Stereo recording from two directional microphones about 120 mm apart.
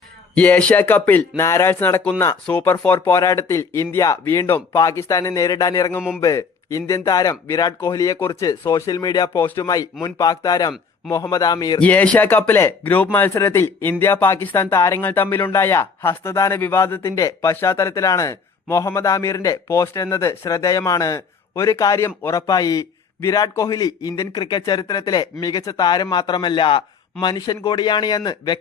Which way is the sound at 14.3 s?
20° left (ahead or behind).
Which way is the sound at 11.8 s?
10° left (ahead or behind).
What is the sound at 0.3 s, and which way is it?
Speech, 10° left (ahead or behind).